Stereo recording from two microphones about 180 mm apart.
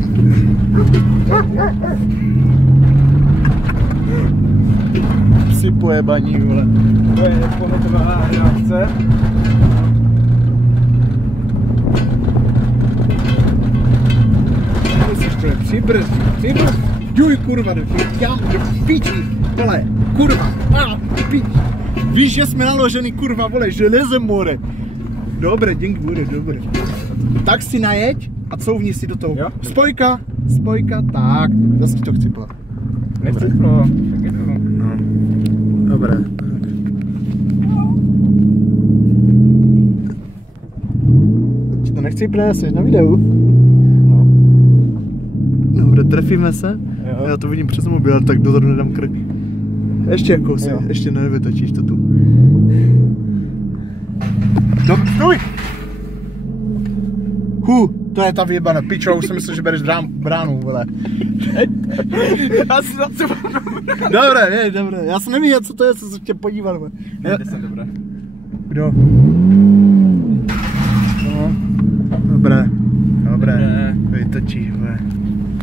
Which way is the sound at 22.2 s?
40° right (ahead or behind).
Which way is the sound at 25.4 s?
50° right (ahead or behind).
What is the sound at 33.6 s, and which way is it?
Speech, 30° left (ahead or behind).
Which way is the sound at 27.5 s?
40° right (ahead or behind).